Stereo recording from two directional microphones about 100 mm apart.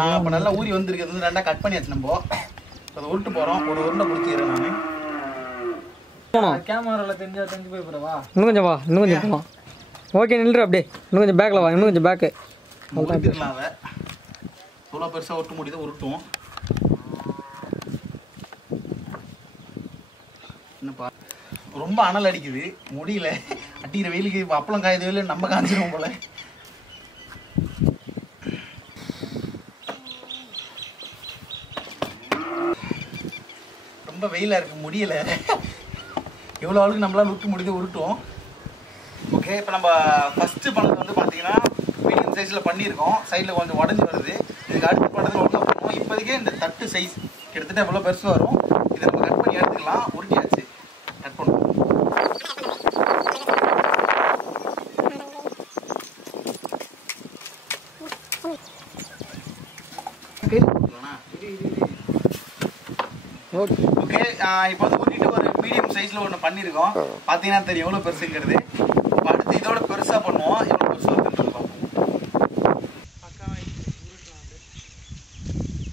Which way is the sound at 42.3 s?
10° right (ahead or behind).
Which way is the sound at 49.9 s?
10° right (ahead or behind).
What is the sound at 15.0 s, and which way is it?
Speech, 5° right (ahead or behind).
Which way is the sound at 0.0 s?
10° right (ahead or behind).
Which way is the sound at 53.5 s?
20° right (ahead or behind).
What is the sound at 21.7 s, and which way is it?
Speech, 5° right (ahead or behind).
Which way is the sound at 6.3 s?
Centre (ahead or behind).